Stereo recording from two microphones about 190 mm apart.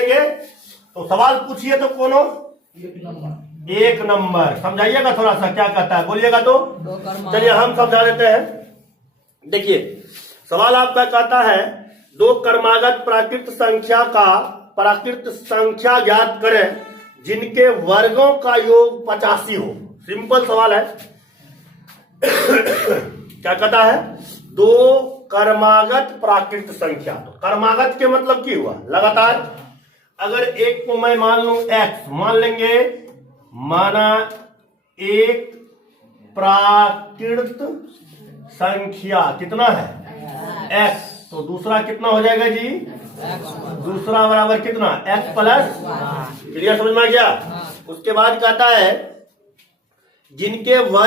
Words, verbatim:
तो सवाल पूछिए तो कोनो एक नंबर एक नंबर समझाइएगा थोड़ा सा क्या कहता है, बोलिएगा तो चलिए हम समझा देते हैं। देखिए सवाल आपका कहता है दो क्रमागत प्राकृत संख्या का प्राकृत संख्या ज्ञात करें जिनके वर्गों का योग पचासी हो। सिंपल सवाल है। क्या कहता है, दो क्रमागत प्राकृत संख्या। तो क्रमागत के मतलब की हुआ लगातार। अगर एक को मैं मान लूं एक्स, मान लेंगे माना एक प्राकृत संख्या कितना है एक्स, तो दूसरा कितना हो जाएगा जी, दूसरा बराबर कितना एक्स प्लस। क्लियर समझ में आ गया। उसके बाद कहता है जिनके वर्ग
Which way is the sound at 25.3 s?
20° right (ahead or behind).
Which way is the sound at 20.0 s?
10° right (ahead or behind).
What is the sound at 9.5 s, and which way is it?
A man's voice, 20° right (ahead or behind).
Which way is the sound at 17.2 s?
15° right (ahead or behind).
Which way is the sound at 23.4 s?
10° right (ahead or behind).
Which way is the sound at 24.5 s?
20° right (ahead or behind).